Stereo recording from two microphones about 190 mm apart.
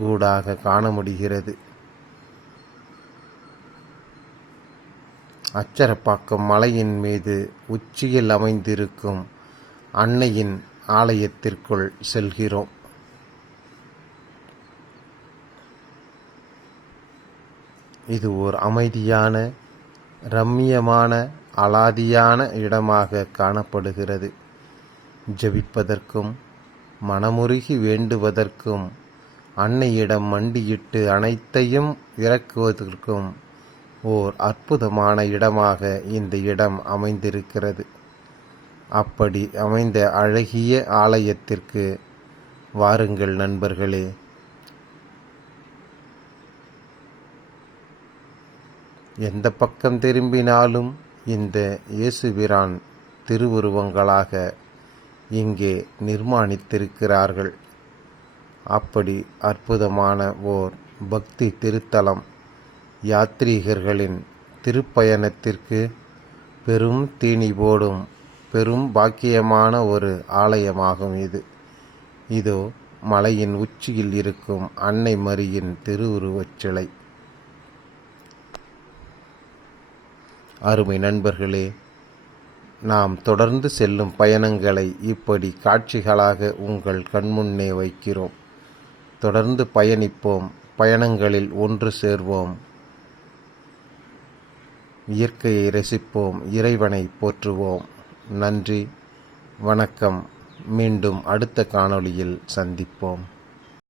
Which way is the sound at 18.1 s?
20° right (ahead or behind).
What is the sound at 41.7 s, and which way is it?
Speech, 20° right (ahead or behind).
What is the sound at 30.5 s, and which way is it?
Speech, 20° right (ahead or behind).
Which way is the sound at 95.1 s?
20° right (ahead or behind).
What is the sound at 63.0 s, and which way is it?
A man's voice, 20° right (ahead or behind).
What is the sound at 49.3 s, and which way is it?
Speech, 20° right (ahead or behind).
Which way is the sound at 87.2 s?
10° right (ahead or behind).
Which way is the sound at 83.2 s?
20° right (ahead or behind).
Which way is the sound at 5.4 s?
20° right (ahead or behind).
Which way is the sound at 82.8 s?
20° right (ahead or behind).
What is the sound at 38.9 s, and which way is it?
Speech, 20° right (ahead or behind).